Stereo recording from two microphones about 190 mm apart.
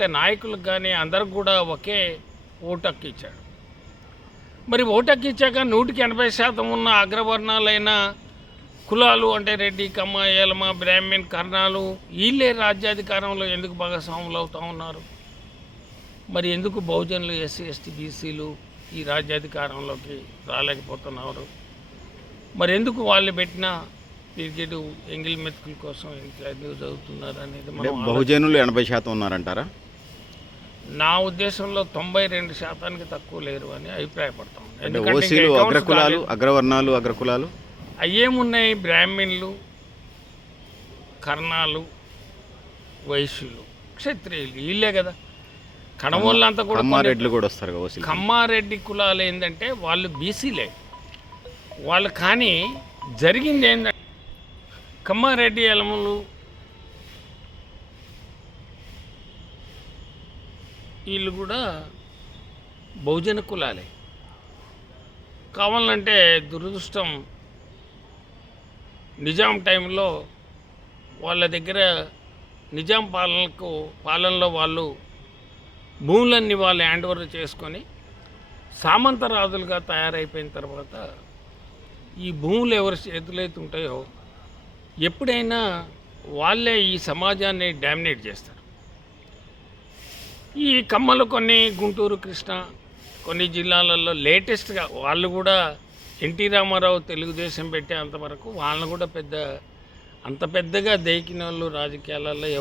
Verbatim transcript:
నాయకులకు కానీ అందరికి కూడా ఒకే ఓటు హక్కు ఇచ్చాడు. మరి ఓటు హక్కు ఇచ్చాక నూటికి ఎనభై శాతం ఉన్న అగ్రవర్ణాలైన కులాలు అంటే రెడ్డి, కమ్మ, ఏలమ, బ్రాహ్మణ్, కర్ణాలు వీళ్ళే రాజ్యాధికారంలో ఎందుకు భాగస్వాములు అవుతూ ఉన్నారు? మరి ఎందుకు బహుజనులు, ఎస్సీ, ఎస్టీ, బీసీలు ఈ రాజ్యాధికారంలోకి రాలేకపోతున్నారు? మరి ఎందుకు వాళ్ళు పెట్టిన క్రికెట్ ఎంగిల్ మెతుకుల కోసం ఎందుకు చదువుతున్నారు అనేది బహుజనులు ఎనభై శాతం ఉన్నారంటారా? నా ఉద్దేశంలో తొంభై రెండు శాతానికి తక్కువ లేరు అని అభిప్రాయపడతాం. అగ్రకులాలు, అగ్రవర్ణాలు, అగ్రకులాలు అయ్యేమున్నాయి? బ్రాహ్మణులు, కర్ణాలు, వైశ్యులు, క్షత్రియులు వీళ్ళే కదా. కడమోళ్ళంతా కూడా కమ్మారెడ్లు కూడా వస్తారు. కమ్మారెడ్డి కులాలు ఏంటంటే వాళ్ళు బీసీలే వాళ్ళు. కానీ జరిగింది ఏంటంటే కమ్మారెడ్డి ఎలములు వీళ్ళు కూడా బహుజన కులాలే. కావాలంటే దురదృష్టం నిజాం టైంలో వాళ్ళ దగ్గర నిజాం పాలనకు పాలనలో వాళ్ళు భూములన్నీ వాళ్ళు హ్యాండ్ ఓవర్ చేసుకొని సామంతరాజులుగా తయారైపోయిన తర్వాత ఈ భూములు ఎవరి చేతులైతే ఉంటాయో ఎప్పుడైనా వాళ్ళే ఈ సమాజాన్ని డామినేట్ చేస్తారు. ఈ కమ్మలు కొన్ని గుంటూరు, కృష్ణ కొన్ని జిల్లాలలో లేటెస్ట్గా వాళ్ళు కూడా ఎన్టీ రామారావు తెలుగుదేశం పెట్టే అంతవరకు వాళ్ళని కూడా పెద్ద అంత పెద్దగా దేకిన వాళ్ళు రాజకీయాలలో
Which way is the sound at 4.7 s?
5° left (ahead or behind).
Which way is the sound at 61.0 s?
Centre (ahead or behind).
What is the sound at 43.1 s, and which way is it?
A man's voice, centre (ahead or behind).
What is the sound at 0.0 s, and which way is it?
Speech, 5° left (ahead or behind).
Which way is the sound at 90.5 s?
5° left (ahead or behind).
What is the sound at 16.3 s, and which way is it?
Speech, 5° left (ahead or behind).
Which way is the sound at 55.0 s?
5° left (ahead or behind).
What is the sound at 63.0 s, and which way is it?
Speech, centre (ahead or behind).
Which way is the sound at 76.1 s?
Centre (ahead or behind).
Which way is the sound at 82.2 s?
Centre (ahead or behind).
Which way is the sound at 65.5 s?
5° left (ahead or behind).